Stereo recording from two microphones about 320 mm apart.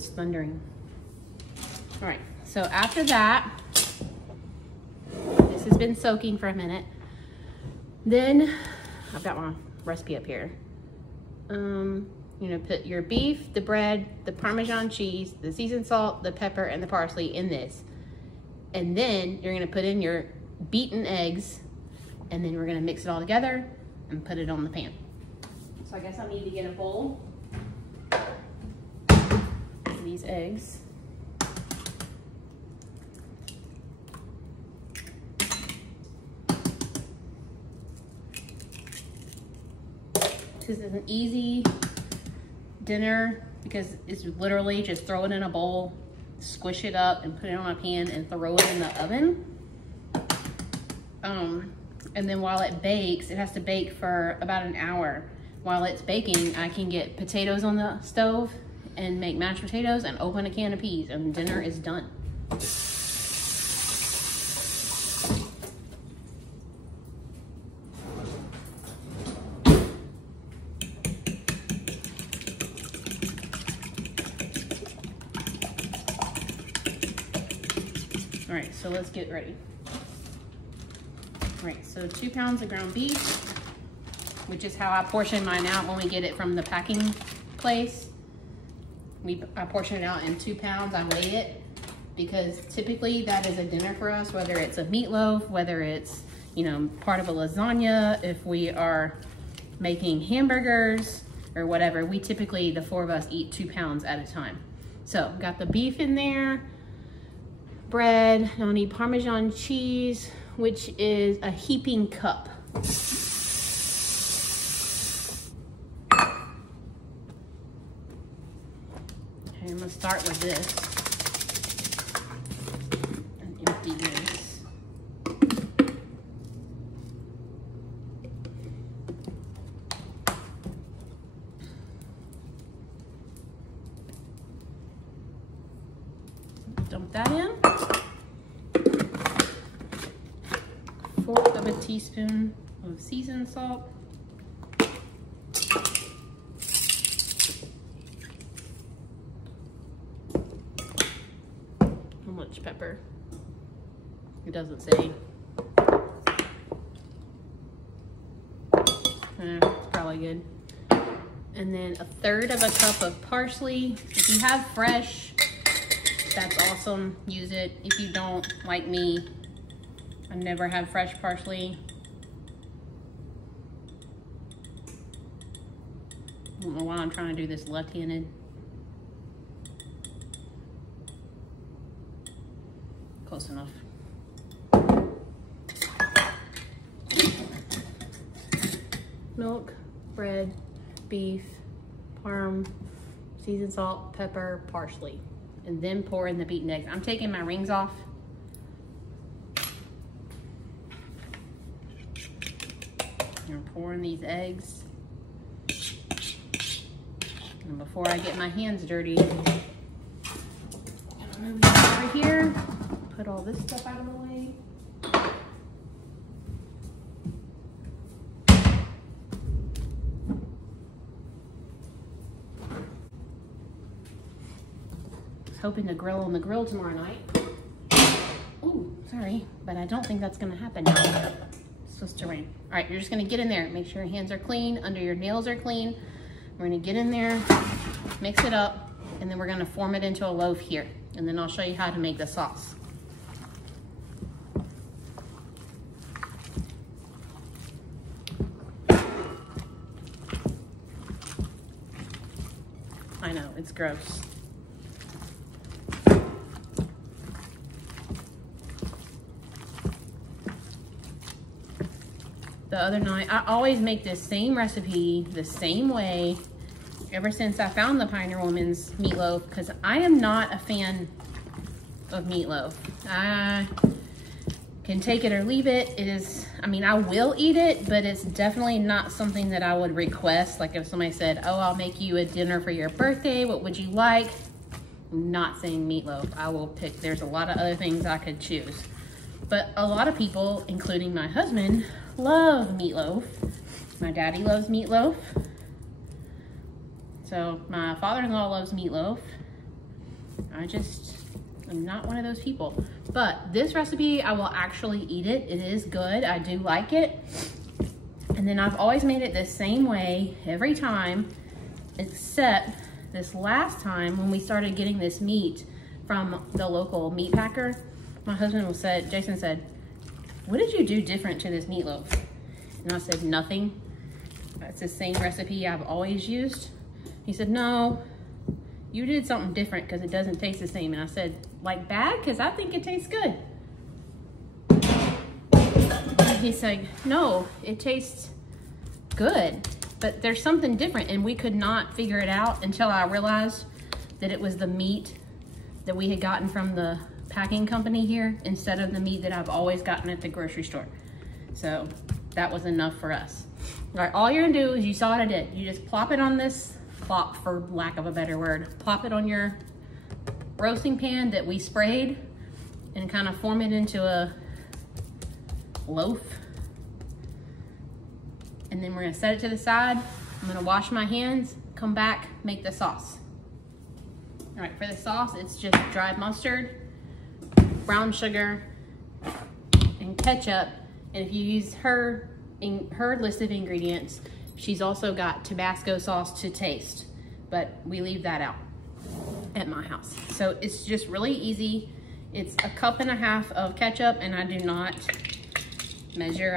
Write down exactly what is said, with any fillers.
It's thundering. All right, so after that, this has been soaking for a minute. Then I've got my recipe up here. Um, you're gonna put your beef, the bread, the Parmesan cheese, the seasoned salt, the pepper, and the parsley in this. And then you're gonna put in your beaten eggs, and then we're gonna mix it all together and put it on the pan. So I guess I need to get a bowl of these eggs. This is an easy dinner because it's literally just throw it in a bowl, squish it up, and put it on a pan and throw it in the oven. Um, and then while it bakes, it has to bake for about an hour. While it's baking, I can get potatoes on the stove and make mashed potatoes and open a can of peas, and dinner is done. All right, so let's get ready. All right, so two pounds of ground beef, which is how I portion mine out when we get it from the packing place. We, I portion it out in two pounds, I weigh it, because typically that is a dinner for us, whether it's a meatloaf, whether it's, you know, part of a lasagna, if we are making hamburgers or whatever, we typically, the four of us eat two pounds at a time. So got the beef in there, bread, I'll need Parmesan cheese, which is a heaping cup. Okay, I'm gonna start with this and empty this. Dump that in. Fourth of a teaspoon of seasoned salt. How much pepper? It doesn't say. Eh, it's probably good. And then a third of a cup of parsley. If you have fresh, that's awesome. Use it. If you don't, like me, I never had fresh parsley. I don't know why I'm trying to do this left-handed. Close enough. Milk, bread, beef, parm, seasoned salt, pepper, parsley. And then pour in the beaten eggs. I'm taking my rings off I'm gonna pour in these eggs. And before I get my hands dirty, I'm gonna move this over here, put all this stuff out of the way. Hoping to grill on the grill tomorrow night. Ooh, sorry, but I don't think that's gonna happen now. It's supposed to rain. All right, you're just gonna get in there. Make sure your hands are clean, under your nails are clean. We're gonna get in there, mix it up, and then we're gonna form it into a loaf here. And then I'll show you how to make the sauce. I know, it's gross. The other night, I always make this same recipe the same way ever since I found the Pioneer Woman's meatloaf, because I am not a fan of meatloaf. I can take it or leave it. It is, I mean, I will eat it, but it's definitely not something that I would request. Like if somebody said, oh, I'll make you a dinner for your birthday, what would you like? I'm not saying meatloaf. I will pick, there's a lot of other things I could choose. But a lot of people, including my husband, love meatloaf. My daddy loves meatloaf. So my father-in-law loves meatloaf. I just, I'm not one of those people. But this recipe, I will actually eat it. It is good, I do like it. And then I've always made it the same way every time, except this last time when we started getting this meat from the local meat packer. My husband said, Jason said, what did you do different to this meatloaf? And I said, nothing. It's the same recipe I've always used. He said, no, you did something different because it doesn't taste the same. And I said, like bad? Because I think it tastes good. And he's like, no, it tastes good, but there's something different. And we could not figure it out until I realized that it was the meat that we had gotten from the packing company here instead of the meat that I've always gotten at the grocery store. So that was enough for us. All right, all you're gonna do is, you saw what I did. You just plop it on this, plop for lack of a better word, plop it on your roasting pan that we sprayed and kind of form it into a loaf. And then we're gonna set it to the side. I'm gonna wash my hands, come back, make the sauce. All right, for the sauce, it's just dried mustard, brown sugar, and ketchup. And if you use her in her list of ingredients, she's also got Tabasco sauce to taste, but we leave that out at my house. So it's just really easy. It's a cup and a half of ketchup, and I do not measure.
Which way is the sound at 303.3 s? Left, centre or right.
Centre.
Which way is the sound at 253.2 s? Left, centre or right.
Centre.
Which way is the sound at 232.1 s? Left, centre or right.
Centre.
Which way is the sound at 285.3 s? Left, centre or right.
Centre.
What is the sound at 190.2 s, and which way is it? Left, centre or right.
A woman's voice, centre.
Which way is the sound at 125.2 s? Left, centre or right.
Centre.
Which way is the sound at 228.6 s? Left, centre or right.
Centre.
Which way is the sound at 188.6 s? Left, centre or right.
Centre.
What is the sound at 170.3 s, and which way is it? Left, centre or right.
Speech, centre.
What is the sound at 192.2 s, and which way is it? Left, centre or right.
A woman's voice, centre.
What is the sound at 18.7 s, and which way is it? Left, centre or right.
A woman's voice, centre.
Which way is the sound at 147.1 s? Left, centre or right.
Centre.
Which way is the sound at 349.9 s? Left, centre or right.
Centre.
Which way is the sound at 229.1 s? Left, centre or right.
Centre.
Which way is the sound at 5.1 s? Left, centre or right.
Centre.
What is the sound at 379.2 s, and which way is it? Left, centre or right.
Computer keyboard, centre.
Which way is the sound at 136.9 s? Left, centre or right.
Centre.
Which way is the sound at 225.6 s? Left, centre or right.
Centre.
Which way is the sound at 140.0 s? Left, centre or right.
Centre.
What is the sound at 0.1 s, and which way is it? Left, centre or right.
A woman's voice, centre.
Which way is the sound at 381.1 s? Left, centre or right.
Centre.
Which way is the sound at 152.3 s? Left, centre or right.
Centre.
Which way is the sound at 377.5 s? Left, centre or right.
Centre.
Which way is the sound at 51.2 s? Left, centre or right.
Centre.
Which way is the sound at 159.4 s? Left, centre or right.
Centre.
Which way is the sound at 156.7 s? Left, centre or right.
Centre.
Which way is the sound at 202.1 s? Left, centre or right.
Centre.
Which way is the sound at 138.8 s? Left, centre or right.
Centre.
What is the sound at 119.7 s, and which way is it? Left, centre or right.
Stir, centre.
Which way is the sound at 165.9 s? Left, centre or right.
Centre.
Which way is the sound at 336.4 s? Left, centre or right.
Centre.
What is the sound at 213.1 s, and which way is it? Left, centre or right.
Speech, centre.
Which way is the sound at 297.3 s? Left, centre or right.
Centre.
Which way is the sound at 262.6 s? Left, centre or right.
Centre.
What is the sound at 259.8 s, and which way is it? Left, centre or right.
Boat, centre.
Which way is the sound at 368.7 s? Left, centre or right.
Centre.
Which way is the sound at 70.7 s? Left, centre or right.
Centre.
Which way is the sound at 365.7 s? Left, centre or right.
Centre.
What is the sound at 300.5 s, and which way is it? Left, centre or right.
A woman's voice, centre.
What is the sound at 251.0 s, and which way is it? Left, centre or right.
Rowboat, centre.